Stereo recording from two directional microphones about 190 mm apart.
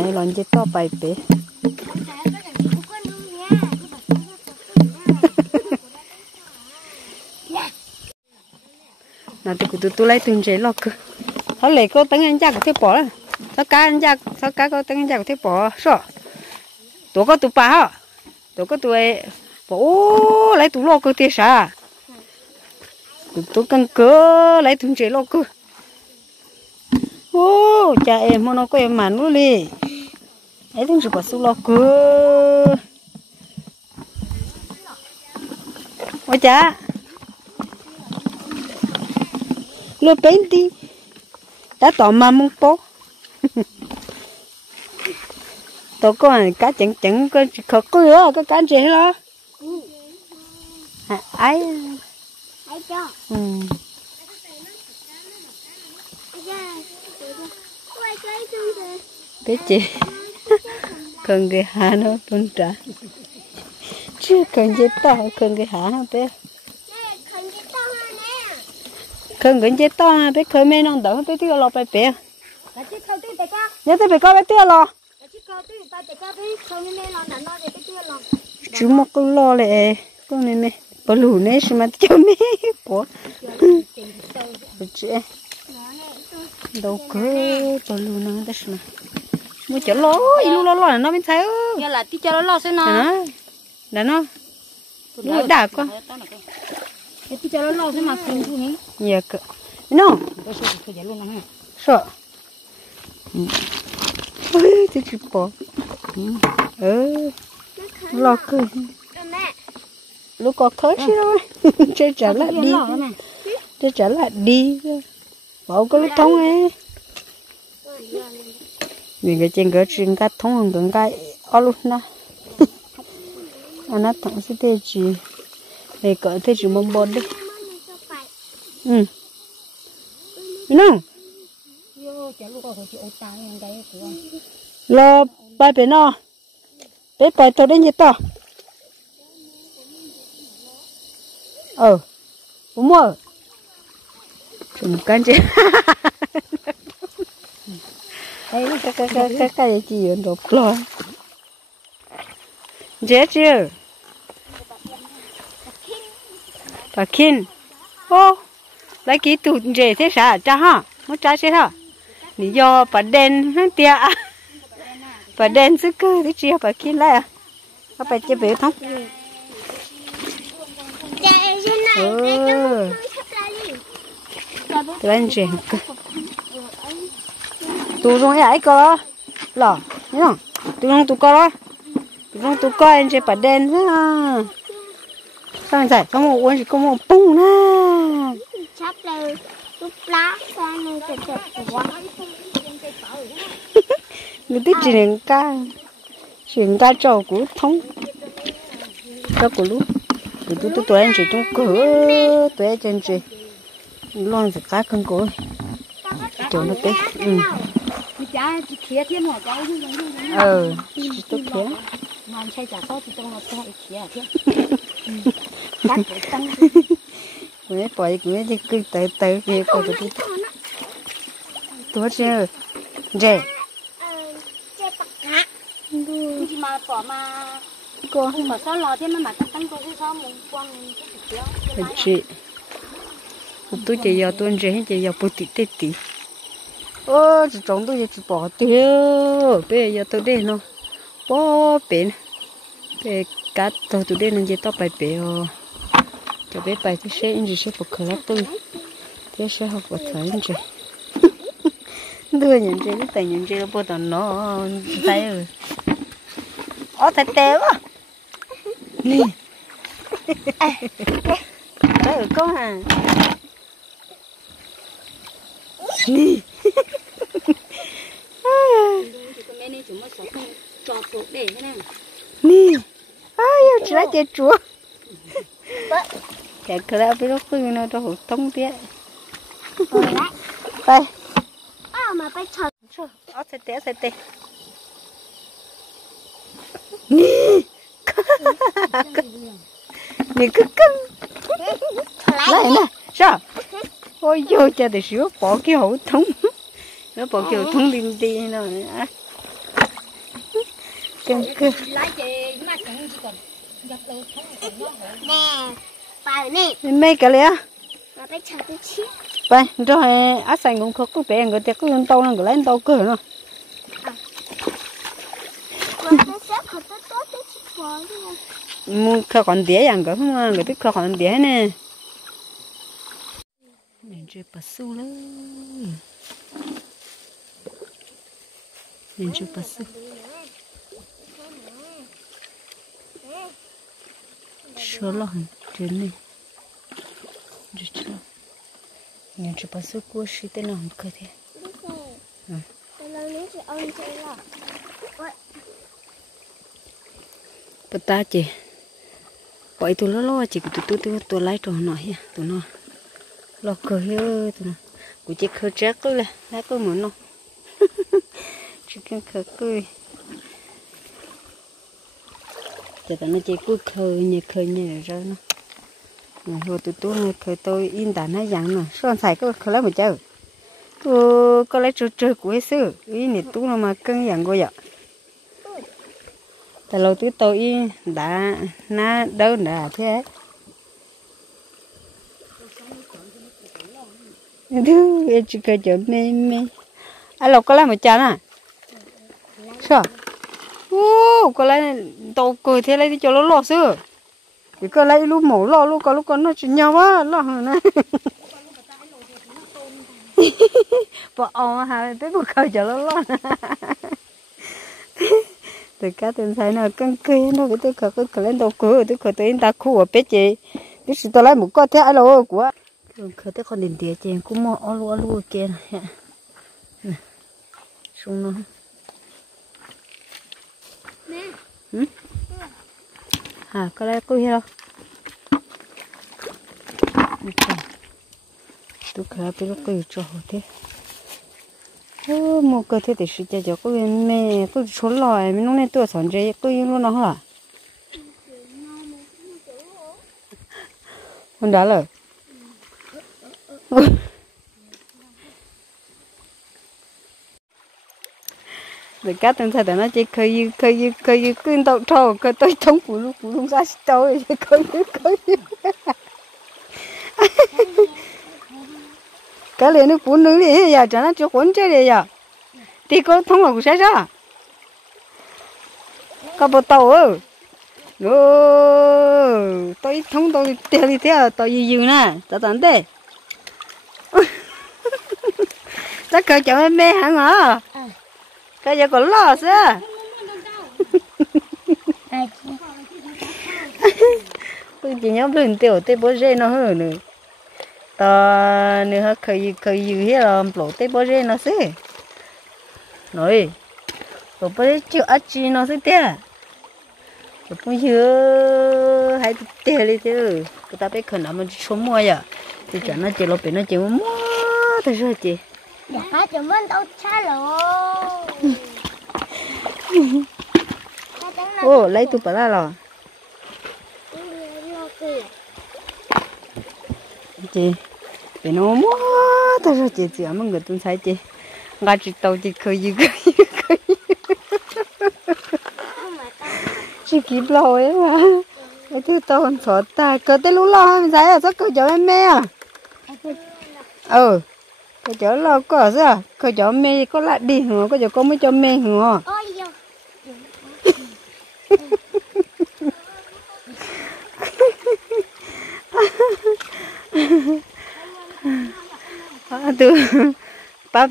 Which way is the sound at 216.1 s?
15° right (ahead or behind).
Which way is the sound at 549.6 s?
5° right (ahead or behind).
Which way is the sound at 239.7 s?
20° right (ahead or behind).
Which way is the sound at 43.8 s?
25° right (ahead or behind).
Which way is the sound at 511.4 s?
20° right (ahead or behind).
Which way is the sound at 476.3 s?
5° right (ahead or behind).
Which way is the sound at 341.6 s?
25° right (ahead or behind).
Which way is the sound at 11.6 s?
30° left (ahead or behind).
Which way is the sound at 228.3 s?
20° right (ahead or behind).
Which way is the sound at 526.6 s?
15° right (ahead or behind).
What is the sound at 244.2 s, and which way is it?
Speech, 15° right (ahead or behind).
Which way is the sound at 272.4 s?
5° right (ahead or behind).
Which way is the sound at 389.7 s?
20° right (ahead or behind).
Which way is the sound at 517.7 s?
25° right (ahead or behind).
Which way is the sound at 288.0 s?
15° right (ahead or behind).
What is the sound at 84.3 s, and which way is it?
Speech, 35° right (ahead or behind).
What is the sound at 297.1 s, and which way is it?
Speech, 5° left (ahead or behind).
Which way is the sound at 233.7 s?
15° right (ahead or behind).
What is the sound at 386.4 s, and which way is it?
Speech, 30° right (ahead or behind).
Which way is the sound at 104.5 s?
10° right (ahead or behind).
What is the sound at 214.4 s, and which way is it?
Wild animals, 40° right (ahead or behind).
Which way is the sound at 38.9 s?
30° right (ahead or behind).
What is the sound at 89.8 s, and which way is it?
Speech, 5° right (ahead or behind).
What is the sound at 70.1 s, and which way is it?
Speech, 45° left (ahead or behind).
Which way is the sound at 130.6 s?
35° right (ahead or behind).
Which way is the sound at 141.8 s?
15° right (ahead or behind).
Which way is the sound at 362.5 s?
15° right (ahead or behind).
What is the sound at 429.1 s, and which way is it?
Speech, centre (ahead or behind).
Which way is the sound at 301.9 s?
55° right (ahead or behind).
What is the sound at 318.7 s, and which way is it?
Speech, 15° right (ahead or behind).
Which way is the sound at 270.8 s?
60° right (ahead or behind).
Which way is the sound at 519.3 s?
20° right (ahead or behind).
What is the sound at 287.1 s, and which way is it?
Hoot, 15° right (ahead or behind).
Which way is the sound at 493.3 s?
5° right (ahead or behind).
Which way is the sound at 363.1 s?
30° right (ahead or behind).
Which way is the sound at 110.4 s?
30° right (ahead or behind).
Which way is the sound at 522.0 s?
5° right (ahead or behind).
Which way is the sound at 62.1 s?
45° left (ahead or behind).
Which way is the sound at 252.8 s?
30° right (ahead or behind).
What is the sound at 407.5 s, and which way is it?
Speech, 15° right (ahead or behind).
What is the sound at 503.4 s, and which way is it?
Speech, 10° right (ahead or behind).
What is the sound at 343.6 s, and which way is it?
Splash, 20° right (ahead or behind).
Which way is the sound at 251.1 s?
25° right (ahead or behind).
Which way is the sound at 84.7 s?
20° right (ahead or behind).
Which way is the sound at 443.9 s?
15° right (ahead or behind).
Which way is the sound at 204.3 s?
15° right (ahead or behind).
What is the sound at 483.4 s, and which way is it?
Splash, 10° right (ahead or behind).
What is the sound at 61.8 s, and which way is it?
Speech, 30° left (ahead or behind).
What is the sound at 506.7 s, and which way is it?
Speech, 60° left (ahead or behind).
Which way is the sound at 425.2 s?
30° left (ahead or behind).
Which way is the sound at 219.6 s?
55° right (ahead or behind).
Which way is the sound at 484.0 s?
5° left (ahead or behind).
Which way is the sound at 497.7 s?
5° right (ahead or behind).